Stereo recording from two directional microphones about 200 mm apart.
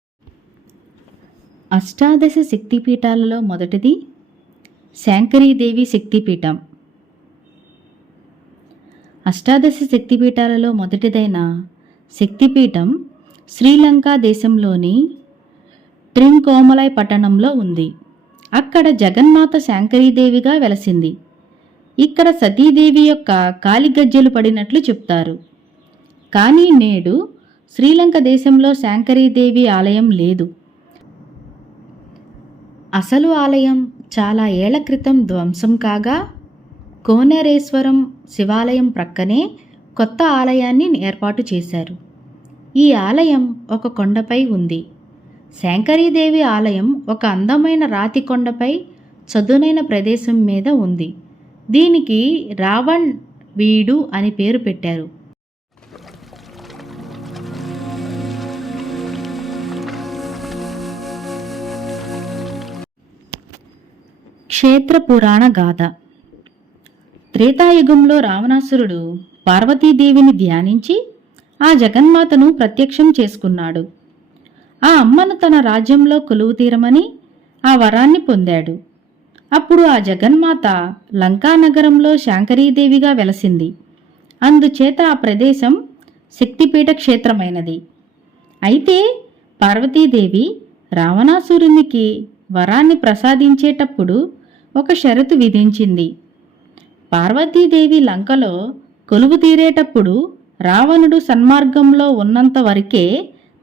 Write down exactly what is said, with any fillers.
అష్టాదశ శక్తిపీఠాలలో మొదటిది శాంకరీదేవి శక్తిపీఠం. అష్టాదశ శక్తిపీఠాలలో మొదటిదైన శక్తిపీఠం శ్రీలంక దేశంలోని ట్రింకోమలై పట్టణంలో ఉంది. అక్కడ జగన్మాత శాంకరీదేవిగా వెలసింది. ఇక్కడ సతీదేవి యొక్క కాలిగజ్జెలు పడినట్లు చెప్తారు. కానీ నేడు శ్రీలంక దేశంలో శాంకరీదేవి ఆలయం లేదు. అసలు ఆలయం చాలా ఏళ్ల క్రితం ధ్వంసం కాగా కోనేరేశ్వరం శివాలయం ప్రక్కనే కొత్త ఆలయాన్ని ఏర్పాటు చేశారు. ఈ ఆలయం ఒక కొండపై ఉంది. శాంకరీదేవి ఆలయం ఒక అందమైన రాతి కొండపై చదునైన ప్రదేశం మీద ఉంది. దీనికి రావణ్ వీడు అని పేరు పెట్టారు. క్షేత్ర పురాణ గాథ. త్రేతాయుగంలో రావణాసురుడు పార్వతీదేవిని ధ్యానించి ఆ జగన్మాతను ప్రత్యక్షం చేసుకున్నాడు. ఆ అమ్మను తన రాజ్యంలో కొలువు తీరమని ఆ వరాన్ని పొందాడు. అప్పుడు ఆ జగన్మాత లంకానగరంలో శాంకరీదేవిగా వెలసింది. అందుచేత ఆ ప్రదేశం శక్తిపీఠ క్షేత్రమైనది. అయితే పార్వతీదేవి రావణాసురునికి వరాన్ని ప్రసాదించేటప్పుడు ఒక షరతు విధించింది. పార్వతీదేవి లంకలో కొలువు తీరేటప్పుడు రావణుడు సన్మార్గంలో ఉన్నంత వరకే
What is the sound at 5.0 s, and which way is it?
Speech, 30° right (ahead or behind).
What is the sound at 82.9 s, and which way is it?
A woman's voice, 30° right (ahead or behind).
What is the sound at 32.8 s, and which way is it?
A woman's voice, centre (ahead or behind).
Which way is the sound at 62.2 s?
Centre (ahead or behind).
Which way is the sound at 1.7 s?
35° right (ahead or behind).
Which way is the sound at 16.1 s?
25° right (ahead or behind).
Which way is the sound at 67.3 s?
30° right (ahead or behind).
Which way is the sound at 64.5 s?
40° right (ahead or behind).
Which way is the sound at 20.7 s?
25° right (ahead or behind).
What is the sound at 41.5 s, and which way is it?
A woman's voice, 5° right (ahead or behind).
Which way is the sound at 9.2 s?
25° right (ahead or behind).